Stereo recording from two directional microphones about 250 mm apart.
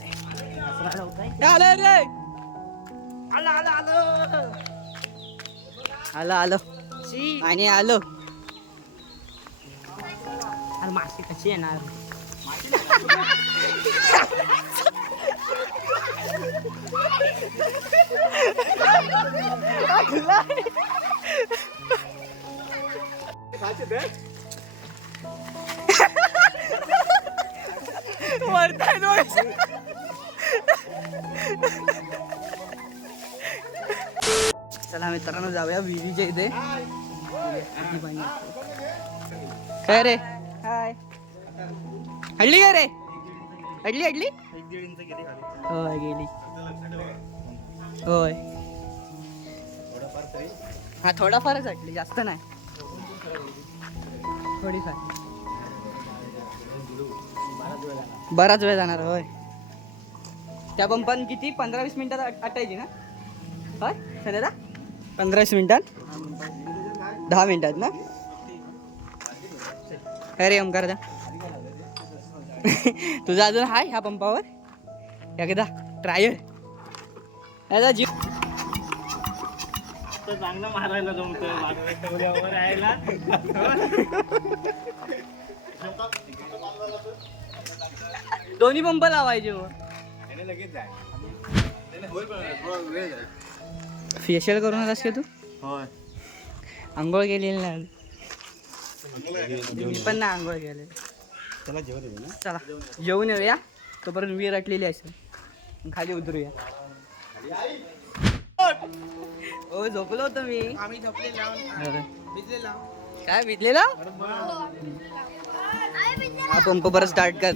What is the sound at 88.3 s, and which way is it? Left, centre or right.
A woman's voice, centre.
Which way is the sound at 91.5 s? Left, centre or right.
Centre.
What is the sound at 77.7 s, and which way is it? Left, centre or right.
Speech, centre.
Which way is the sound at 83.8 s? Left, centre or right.
Centre.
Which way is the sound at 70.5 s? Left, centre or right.
Centre.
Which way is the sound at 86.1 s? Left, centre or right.
Centre.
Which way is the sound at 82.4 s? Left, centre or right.
Left.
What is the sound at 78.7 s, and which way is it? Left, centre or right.
Music, centre.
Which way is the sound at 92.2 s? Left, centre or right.
Centre.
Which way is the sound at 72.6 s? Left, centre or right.
Centre.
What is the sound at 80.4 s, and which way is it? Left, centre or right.
Speech, centre.